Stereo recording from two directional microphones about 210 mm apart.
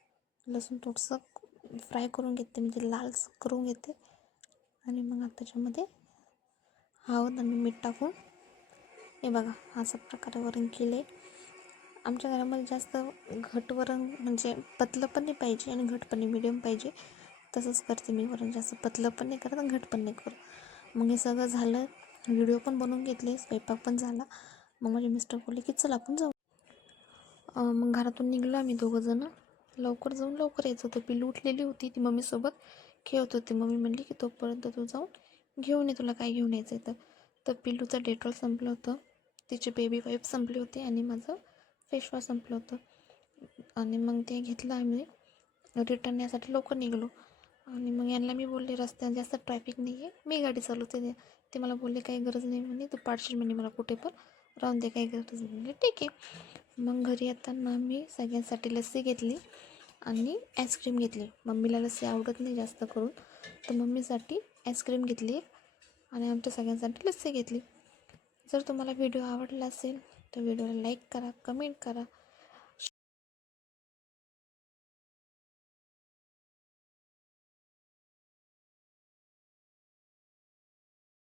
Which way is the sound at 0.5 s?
30° left (ahead or behind).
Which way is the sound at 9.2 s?
30° left (ahead or behind).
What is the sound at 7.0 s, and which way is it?
A woman's voice, 30° left (ahead or behind).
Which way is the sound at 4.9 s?
30° left (ahead or behind).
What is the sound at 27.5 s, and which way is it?
A woman's voice, 15° left (ahead or behind).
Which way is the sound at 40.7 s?
15° left (ahead or behind).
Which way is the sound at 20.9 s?
30° left (ahead or behind).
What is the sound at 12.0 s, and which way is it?
A woman's voice, 30° left (ahead or behind).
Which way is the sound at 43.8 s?
15° left (ahead or behind).